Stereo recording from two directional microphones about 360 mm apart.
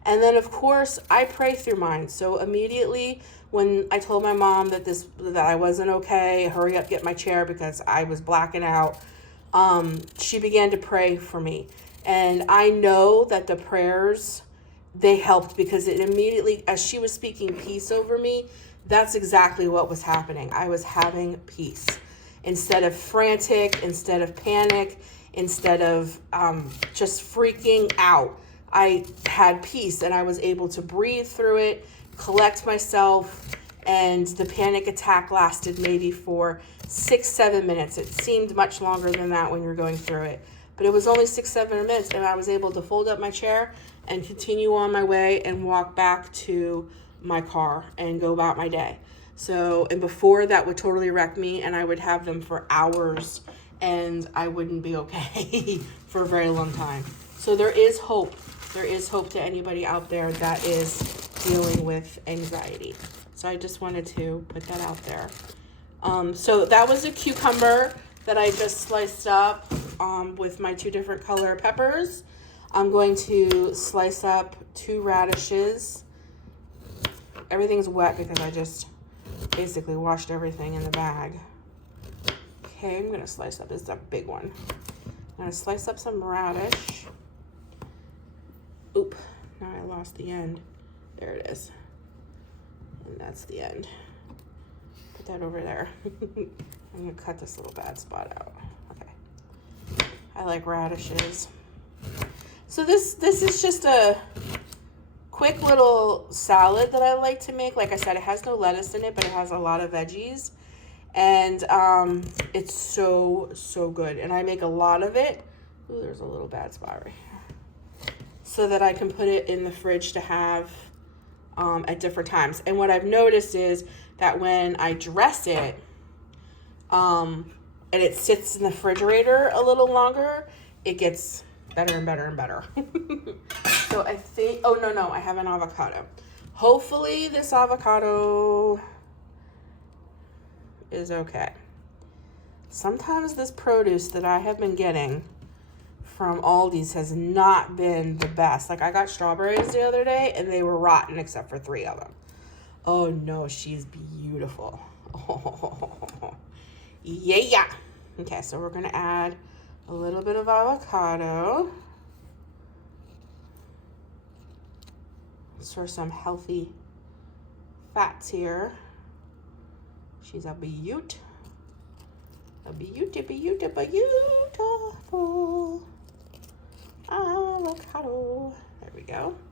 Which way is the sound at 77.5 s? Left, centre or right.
Left.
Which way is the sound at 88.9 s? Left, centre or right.
Left.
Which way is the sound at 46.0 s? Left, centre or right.
Centre.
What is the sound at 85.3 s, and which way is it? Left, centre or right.
A woman's voice, centre.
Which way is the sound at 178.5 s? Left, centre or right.
Centre.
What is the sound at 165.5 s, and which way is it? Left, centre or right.
A woman's voice, left.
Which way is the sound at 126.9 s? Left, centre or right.
Centre.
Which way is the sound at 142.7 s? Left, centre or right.
Left.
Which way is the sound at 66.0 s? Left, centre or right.
Centre.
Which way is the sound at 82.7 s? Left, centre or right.
Centre.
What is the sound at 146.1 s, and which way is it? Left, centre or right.
A woman's voice, left.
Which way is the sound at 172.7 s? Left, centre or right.
Left.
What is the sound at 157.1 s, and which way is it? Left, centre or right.
A woman's voice, centre.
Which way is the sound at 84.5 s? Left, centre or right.
Centre.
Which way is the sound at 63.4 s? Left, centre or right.
Centre.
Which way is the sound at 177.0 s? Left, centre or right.
Centre.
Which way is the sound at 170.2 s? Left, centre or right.
Left.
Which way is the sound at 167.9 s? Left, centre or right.
Centre.